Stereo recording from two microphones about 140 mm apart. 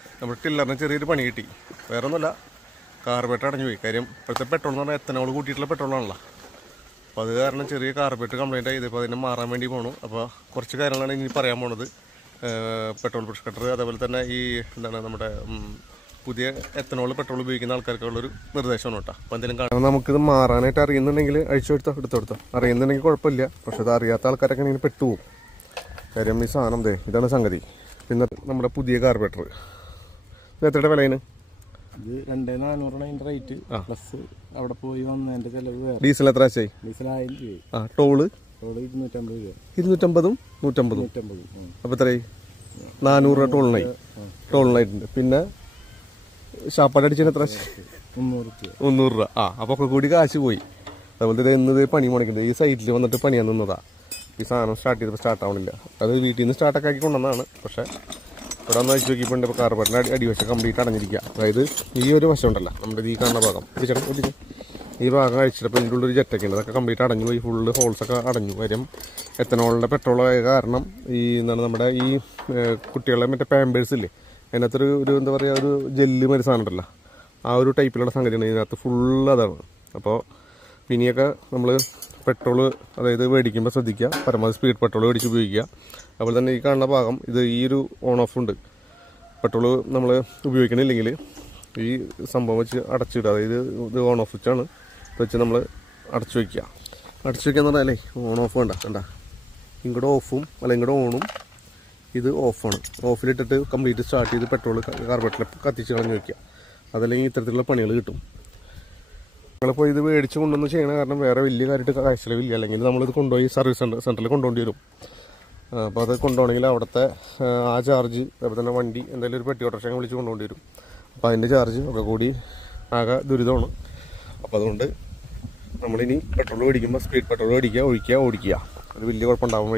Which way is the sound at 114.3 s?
20° left (ahead or behind).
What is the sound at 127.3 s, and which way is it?
Speech, 60° left (ahead or behind).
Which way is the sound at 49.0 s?
5° left (ahead or behind).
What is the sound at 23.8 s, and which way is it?
Speech, 30° left (ahead or behind).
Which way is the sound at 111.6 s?
35° left (ahead or behind).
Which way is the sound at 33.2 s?
35° left (ahead or behind).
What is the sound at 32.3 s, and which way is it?
Speech, 45° left (ahead or behind).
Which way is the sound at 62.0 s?
40° left (ahead or behind).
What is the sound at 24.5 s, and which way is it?
Speech, 25° left (ahead or behind).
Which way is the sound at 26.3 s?
25° left (ahead or behind).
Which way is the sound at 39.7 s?
30° left (ahead or behind).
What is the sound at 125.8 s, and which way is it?
Speech, 90° left.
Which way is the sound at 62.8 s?
20° left (ahead or behind).